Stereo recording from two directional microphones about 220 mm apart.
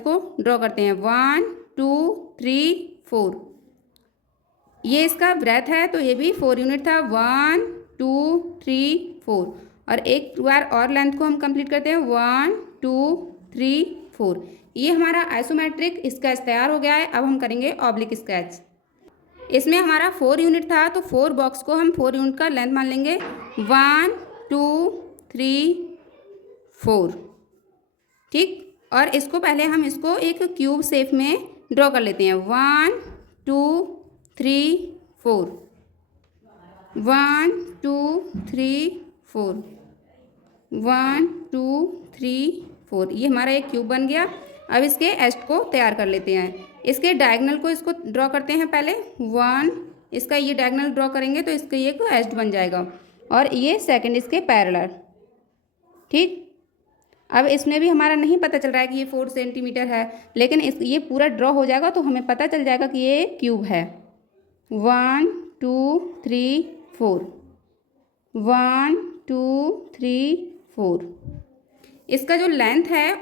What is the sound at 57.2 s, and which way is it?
A woman's voice, 35° left (ahead or behind).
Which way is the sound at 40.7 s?
45° left (ahead or behind).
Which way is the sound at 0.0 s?
50° left (ahead or behind).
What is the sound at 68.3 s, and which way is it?
Speech, 35° left (ahead or behind).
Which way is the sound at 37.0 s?
50° left (ahead or behind).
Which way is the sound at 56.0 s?
40° left (ahead or behind).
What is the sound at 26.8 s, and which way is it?
A woman's voice, 50° left (ahead or behind).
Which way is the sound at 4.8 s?
50° left (ahead or behind).